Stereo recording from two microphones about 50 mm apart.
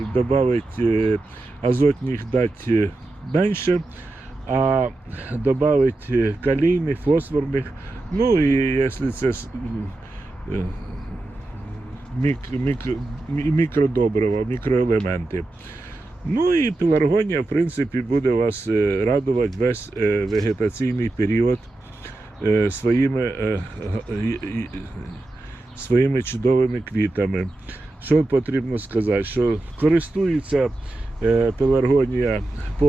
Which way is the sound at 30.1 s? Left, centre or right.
Centre.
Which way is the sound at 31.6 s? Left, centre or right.
Right.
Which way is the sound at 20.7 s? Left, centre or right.
Left.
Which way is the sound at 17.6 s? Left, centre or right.
Left.